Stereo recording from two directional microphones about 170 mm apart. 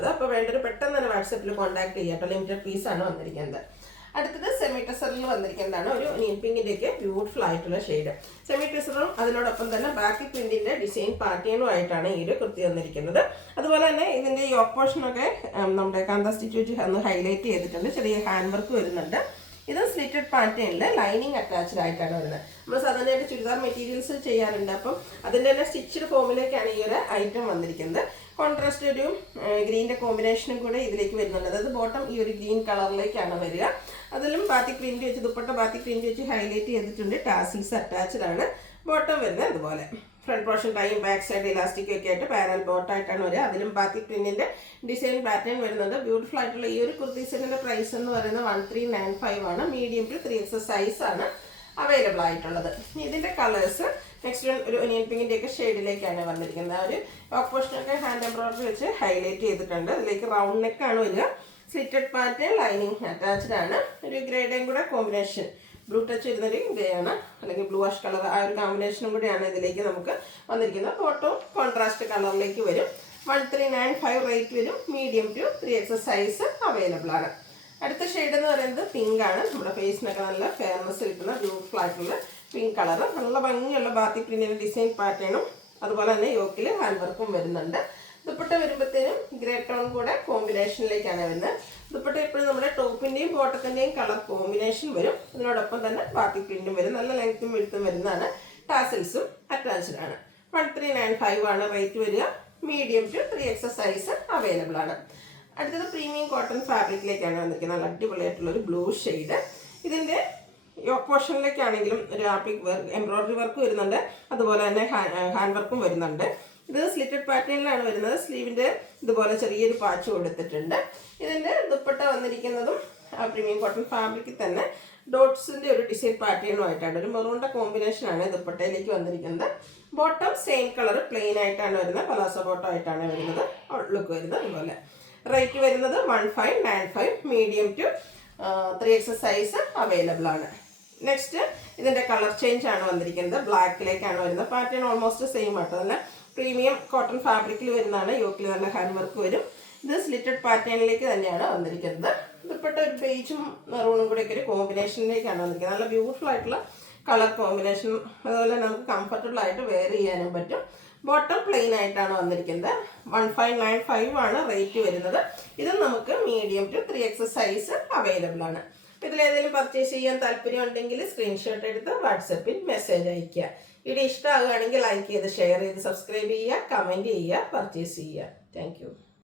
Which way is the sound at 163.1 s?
15° left (ahead or behind).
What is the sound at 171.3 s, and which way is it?
A woman's voice, 15° left (ahead or behind).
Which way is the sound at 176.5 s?
15° left (ahead or behind).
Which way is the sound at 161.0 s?
15° left (ahead or behind).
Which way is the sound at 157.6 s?
15° left (ahead or behind).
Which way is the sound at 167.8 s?
15° left (ahead or behind).